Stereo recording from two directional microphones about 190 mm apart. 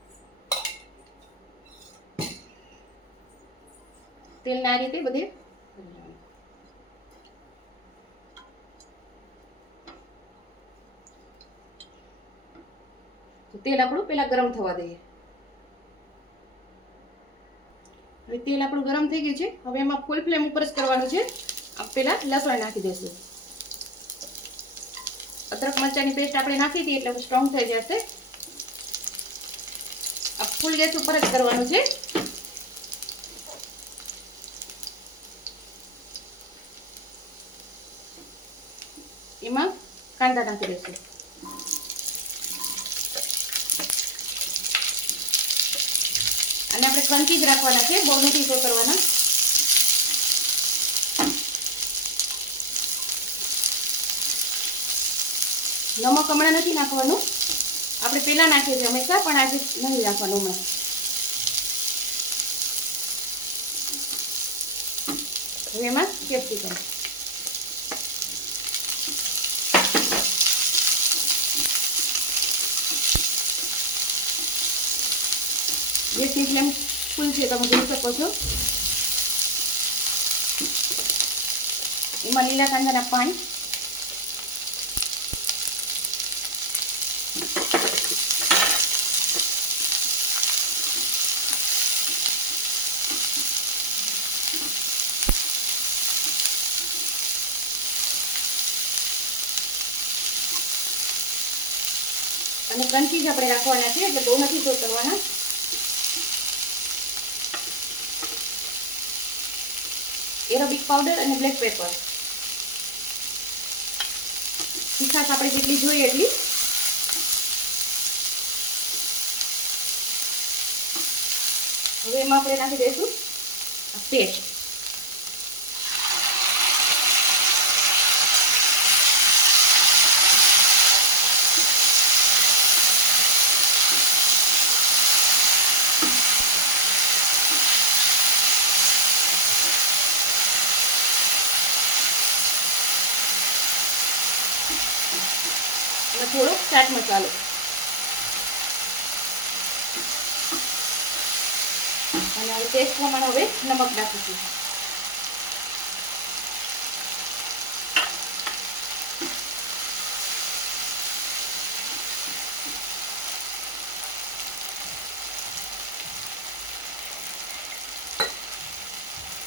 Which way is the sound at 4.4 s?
20° left (ahead or behind).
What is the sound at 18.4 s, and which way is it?
A woman's voice, 25° left (ahead or behind).